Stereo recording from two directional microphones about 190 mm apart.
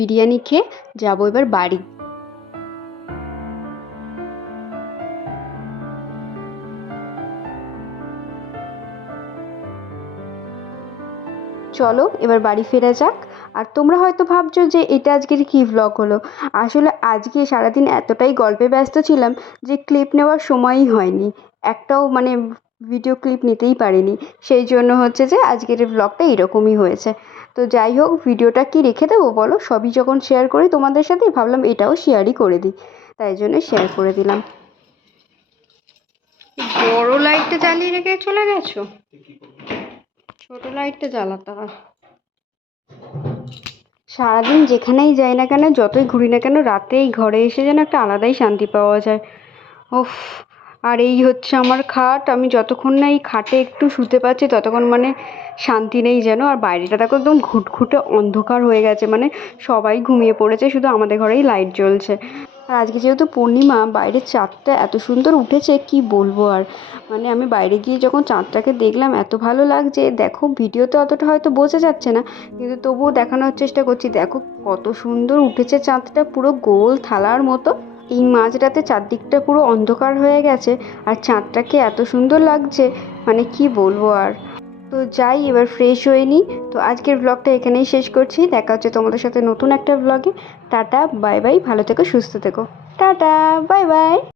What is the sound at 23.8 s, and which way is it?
A woman's voice, 20° left (ahead or behind).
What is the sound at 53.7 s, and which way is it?
Speech, 10° right (ahead or behind).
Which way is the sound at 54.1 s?
Centre (ahead or behind).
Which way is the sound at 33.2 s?
20° left (ahead or behind).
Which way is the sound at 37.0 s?
15° right (ahead or behind).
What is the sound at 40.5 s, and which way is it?
A woman's voice, 5° left (ahead or behind).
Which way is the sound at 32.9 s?
Centre (ahead or behind).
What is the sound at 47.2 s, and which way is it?
A woman's voice, 10° left (ahead or behind).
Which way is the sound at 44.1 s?
20° left (ahead or behind).